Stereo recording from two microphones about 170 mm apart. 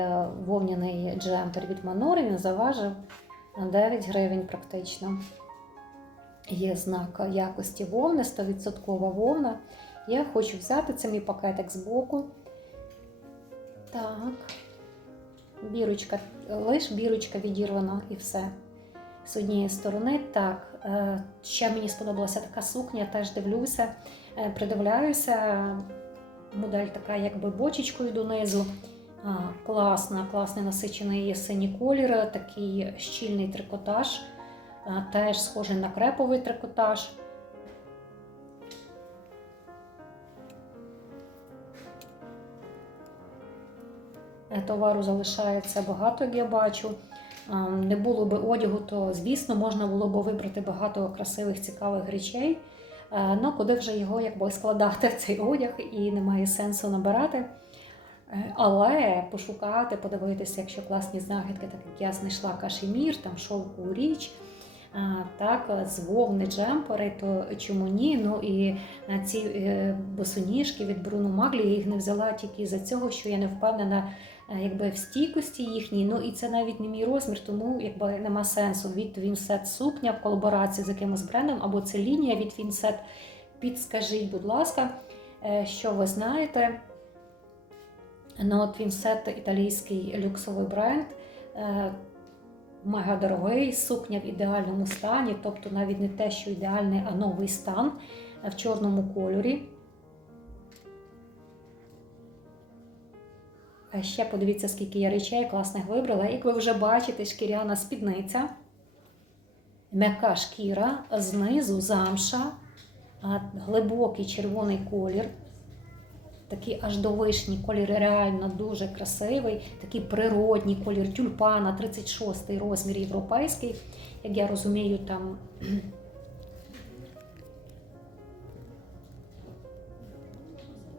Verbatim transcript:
Вовняний джемпер від Манори, він заважив дев'ять гривень практично. Є знак якості вовни, сто відсотків вовна. Я хочу взяти, це мій пакетик збоку. Так, бірочка, лише бірочка відірвана і все. З однієї сторони. Так, ще мені сподобалася така сукня, теж дивлюся, придивляюся. Модель така якби бочечкою донизу. А, класна, класний насичений синій колір, такий щільний трикотаж, а, теж схожий на креповий трикотаж. Товару залишається багато, як я бачу. А, не було би одягу, то, звісно, можна було б вибрати багато красивих, цікавих речей. А, ну, куди вже його якби складати, цей одяг, і немає сенсу набирати. Але пошукати, подивитися, якщо класні знахідки, так як я знайшла кашемір, там шовкову річ, так, з вовни джемпери, то чому ні? Ну і ці босоніжки від Бруно Маглі, я їх не взяла тільки за цього, що я не впевнена якби, в стійкості їхній, ну і це навіть не мій розмір, тому якби, нема сенсу. Від Вінсет сукня в колаборації з якимось брендом, або це лінія від Вінсет. Підскажіть, будь ласка, що ви знаєте. Ну, от Вінсет – італійський люксовий бренд, мега дорогий, сукня в ідеальному стані, тобто навіть не те, що ідеальний, а новий стан в чорному кольорі. А ще подивіться, скільки я речей класних вибрала. Як ви вже бачите, шкіряна спідниця, м'яка шкіра, знизу замша, глибокий червоний колір. Такий аж до вишні колір, реально дуже красивий, такий природній колір тюльпана, тридцять шостий розмір європейський. Як я розумію, там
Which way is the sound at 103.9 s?
30° right (ahead or behind).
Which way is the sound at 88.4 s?
30° right (ahead or behind).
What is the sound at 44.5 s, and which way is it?
A woman's voice, 30° right (ahead or behind).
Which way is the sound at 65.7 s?
40° right (ahead or behind).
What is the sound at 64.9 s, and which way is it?
Speech, 40° right (ahead or behind).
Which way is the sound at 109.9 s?
30° right (ahead or behind).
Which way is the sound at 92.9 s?
35° right (ahead or behind).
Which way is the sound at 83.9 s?
35° right (ahead or behind).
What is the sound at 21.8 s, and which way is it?
A woman's voice, 35° right (ahead or behind).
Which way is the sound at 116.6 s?
30° right (ahead or behind).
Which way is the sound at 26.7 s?
35° right (ahead or behind).